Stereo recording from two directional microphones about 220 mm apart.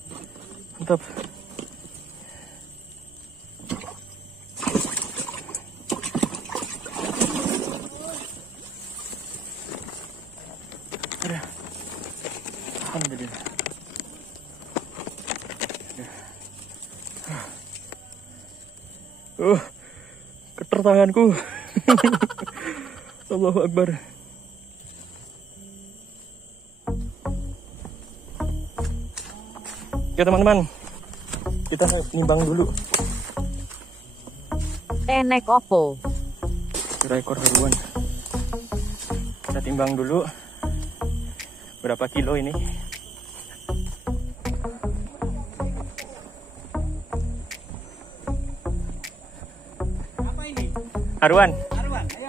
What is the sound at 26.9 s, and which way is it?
Music, centre (ahead or behind).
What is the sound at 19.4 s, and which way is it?
Speech, 5° left (ahead or behind).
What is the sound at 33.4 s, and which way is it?
Music, 5° right (ahead or behind).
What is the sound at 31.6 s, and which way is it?
Speech, 15° left (ahead or behind).